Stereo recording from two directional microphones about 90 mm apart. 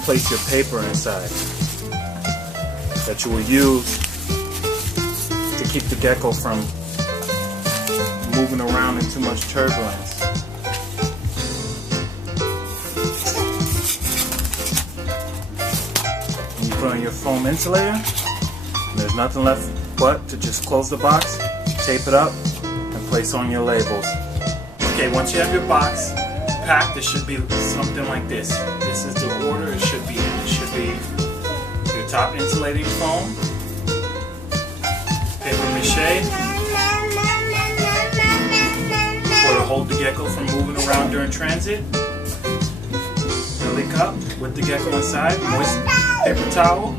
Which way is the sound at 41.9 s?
35° right (ahead or behind).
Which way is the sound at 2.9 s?
40° right (ahead or behind).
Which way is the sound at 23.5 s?
40° right (ahead or behind).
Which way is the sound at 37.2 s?
35° right (ahead or behind).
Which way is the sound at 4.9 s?
35° right (ahead or behind).